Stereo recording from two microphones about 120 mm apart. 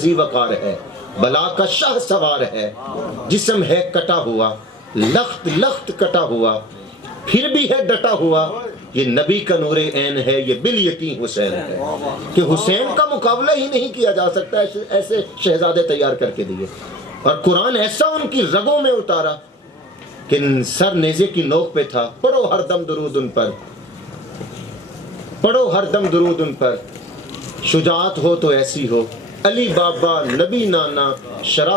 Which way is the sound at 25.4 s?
45° right (ahead or behind).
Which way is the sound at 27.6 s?
40° right (ahead or behind).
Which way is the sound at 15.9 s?
45° right (ahead or behind).